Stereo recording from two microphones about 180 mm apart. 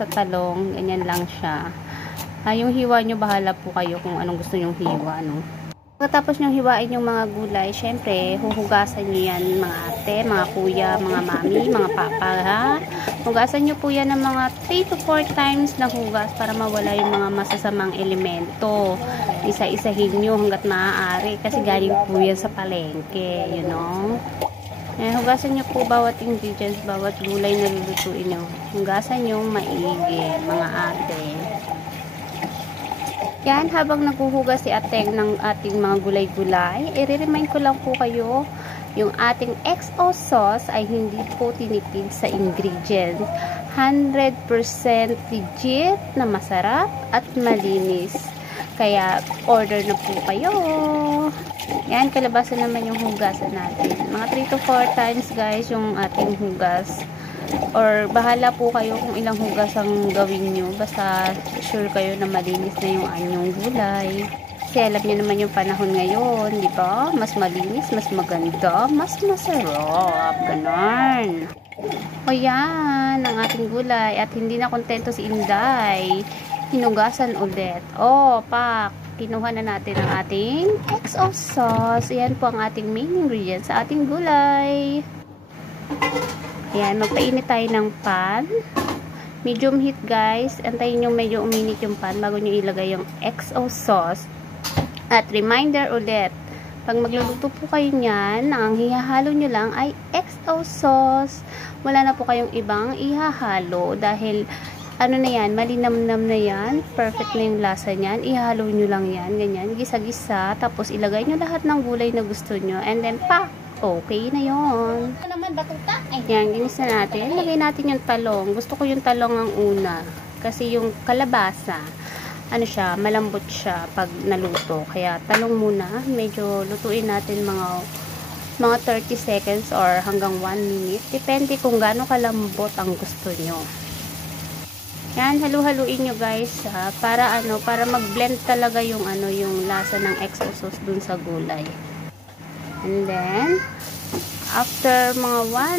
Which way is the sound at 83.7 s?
5° left (ahead or behind).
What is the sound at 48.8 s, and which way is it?
Speech, 5° left (ahead or behind).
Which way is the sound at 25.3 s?
10° left (ahead or behind).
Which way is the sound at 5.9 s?
15° left (ahead or behind).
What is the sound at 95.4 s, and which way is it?
A woman's voice, 5° left (ahead or behind).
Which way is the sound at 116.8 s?
10° left (ahead or behind).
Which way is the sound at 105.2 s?
5° left (ahead or behind).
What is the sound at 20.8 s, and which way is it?
A woman's voice, 10° left (ahead or behind).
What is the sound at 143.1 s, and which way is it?
Speech, 10° left (ahead or behind).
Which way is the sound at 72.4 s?
10° left (ahead or behind).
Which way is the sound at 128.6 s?
5° left (ahead or behind).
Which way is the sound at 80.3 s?
45° right (ahead or behind).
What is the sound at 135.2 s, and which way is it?
Speech, 10° left (ahead or behind).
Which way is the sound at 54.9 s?
5° left (ahead or behind).